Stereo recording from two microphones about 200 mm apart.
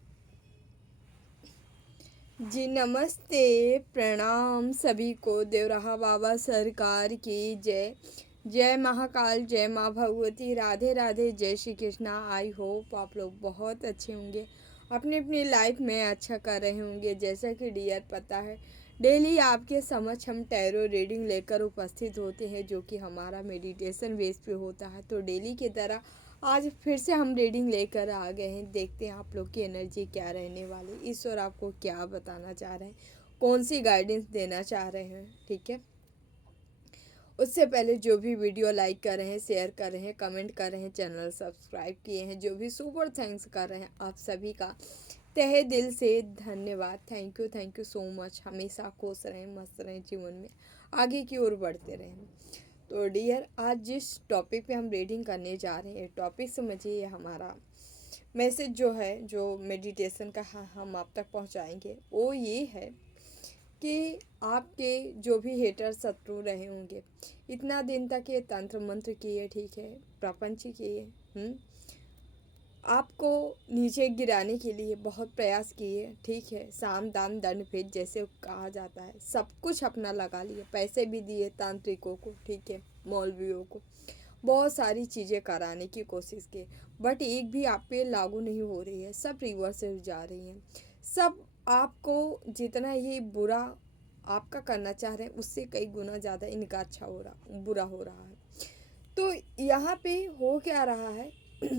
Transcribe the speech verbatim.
जी नमस्ते, प्रणाम सभी को। देवराहा बाबा सरकार की जय। जय महाकाल, जय माँ भगवती, राधे राधे, जय श्री कृष्णा। आई होप आप लोग बहुत अच्छे होंगे, अपनी अपनी लाइफ में अच्छा कर रहे होंगे। जैसा कि डियर पता है, डेली आपके समक्ष हम टैरो रीडिंग लेकर उपस्थित होते हैं, जो कि हमारा मेडिटेशन बेस पे होता है। तो डेली की तरह आज फिर से हम रीडिंग लेकर आ गए हैं। देखते हैं आप लोग की एनर्जी क्या रहने वाली, ईश्वर आपको क्या बताना चाह रहे हैं, कौन सी गाइडेंस देना चाह रहे हैं। ठीक है, उससे पहले जो भी वीडियो लाइक कर रहे हैं, शेयर कर रहे हैं, कमेंट कर रहे हैं, चैनल सब्सक्राइब किए हैं, जो भी सुपर थैंक्स कर रहे हैं, आप सभी का तहे दिल से धन्यवाद। Thank you, thank you so much. हमेशा खुश रहें, मस्त रहें, जीवन में आगे की ओर बढ़ते रहें। तो डियर, आज जिस टॉपिक पे हम रीडिंग करने जा रहे हैं, टॉपिक समझिए, ये हमारा मैसेज जो है, जो मेडिटेशन का हम आप तक पहुंचाएंगे, वो ये है कि आपके जो भी हेटर शत्रु रहे होंगे, इतना दिन तक ये तंत्र मंत्र किए, ठीक है, प्रपंच किए, आपको नीचे गिराने के लिए बहुत प्रयास किए, ठीक है, साम दाम दंड भेद जैसे कहा जाता है, सब कुछ अपना लगा लिए, पैसे भी दिए तांत्रिकों को, ठीक है, मौलवियों को, बहुत सारी चीज़ें कराने की कोशिश की, बट एक भी आप पे लागू नहीं हो रही है, सब रिवर्स से जा रही हैं। सब आपको जितना ये बुरा आपका करना चाह रहे हैं, उससे कई गुना ज़्यादा इनका अच्छा हो रहा बुरा हो रहा है। तो यहाँ पे हो क्या रहा है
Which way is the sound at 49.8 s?
10° left (ahead or behind).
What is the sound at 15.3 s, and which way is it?
A woman's voice, 90° left.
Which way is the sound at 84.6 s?
70° left (ahead or behind).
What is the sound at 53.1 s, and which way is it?
Speech, 75° left (ahead or behind).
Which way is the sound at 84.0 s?
15° left (ahead or behind).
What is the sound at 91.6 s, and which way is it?
Speech, 70° left (ahead or behind).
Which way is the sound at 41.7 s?
80° left.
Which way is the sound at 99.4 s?
65° left (ahead or behind).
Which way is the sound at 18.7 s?
15° left (ahead or behind).